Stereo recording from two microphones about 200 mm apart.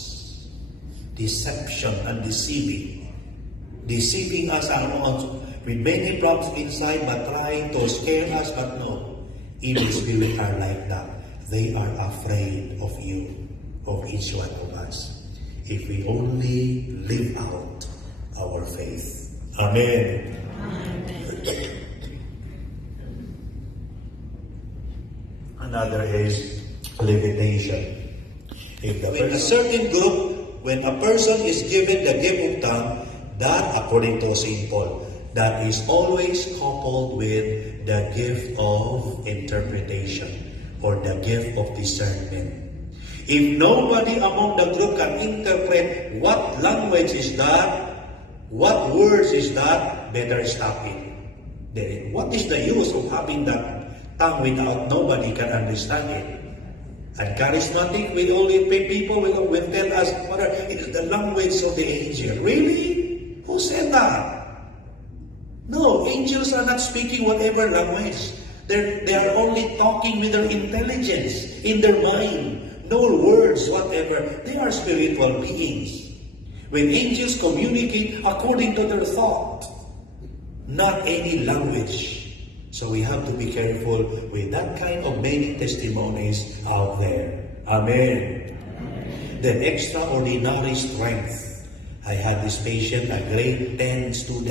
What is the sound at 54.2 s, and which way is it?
Speech, 70° right (ahead or behind).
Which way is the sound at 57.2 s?
65° right (ahead or behind).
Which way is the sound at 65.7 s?
75° right (ahead or behind).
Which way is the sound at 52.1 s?
70° right (ahead or behind).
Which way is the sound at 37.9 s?
55° right (ahead or behind).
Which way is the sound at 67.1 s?
75° right (ahead or behind).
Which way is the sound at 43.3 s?
65° right (ahead or behind).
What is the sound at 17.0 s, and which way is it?
A man's voice, 55° right (ahead or behind).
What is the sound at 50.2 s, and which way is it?
Speech, 70° right (ahead or behind).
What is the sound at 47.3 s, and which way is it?
A man's voice, 65° right (ahead or behind).